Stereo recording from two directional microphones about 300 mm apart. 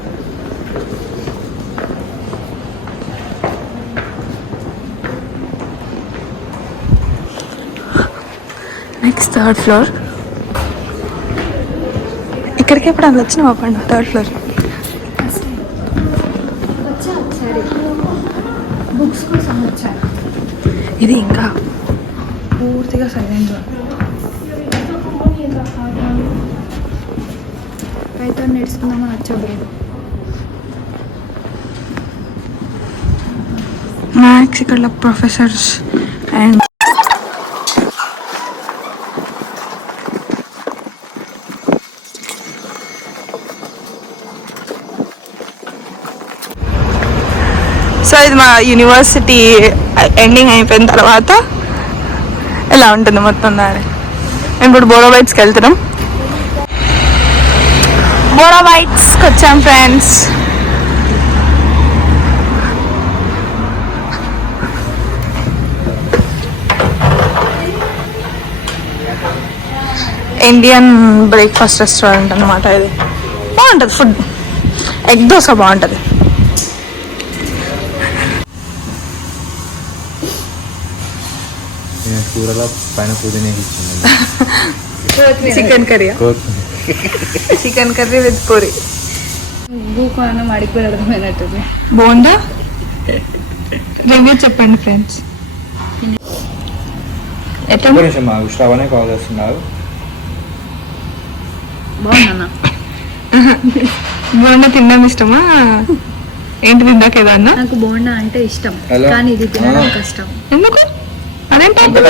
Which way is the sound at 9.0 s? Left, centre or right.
Centre.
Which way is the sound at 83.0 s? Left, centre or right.
Centre.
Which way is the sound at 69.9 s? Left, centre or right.
Centre.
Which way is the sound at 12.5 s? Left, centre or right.
Centre.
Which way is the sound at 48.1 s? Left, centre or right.
Centre.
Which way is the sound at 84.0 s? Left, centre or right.
Centre.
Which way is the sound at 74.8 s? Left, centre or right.
Centre.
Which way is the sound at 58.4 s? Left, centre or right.
Centre.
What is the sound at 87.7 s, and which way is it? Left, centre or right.
A woman's voice, centre.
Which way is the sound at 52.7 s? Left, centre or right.
Centre.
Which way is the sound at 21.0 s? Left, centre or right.
Centre.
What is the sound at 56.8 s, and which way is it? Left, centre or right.
Vehicle, left.